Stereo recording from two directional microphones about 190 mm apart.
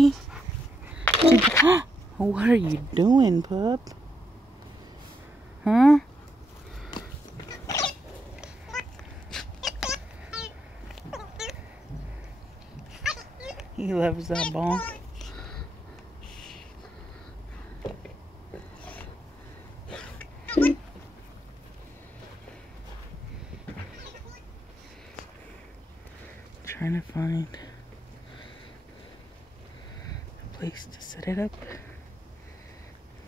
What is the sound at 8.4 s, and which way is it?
Cat, centre (ahead or behind).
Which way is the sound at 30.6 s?
20° left (ahead or behind).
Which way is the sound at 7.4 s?
20° left (ahead or behind).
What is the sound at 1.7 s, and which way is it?
Speech, 5° right (ahead or behind).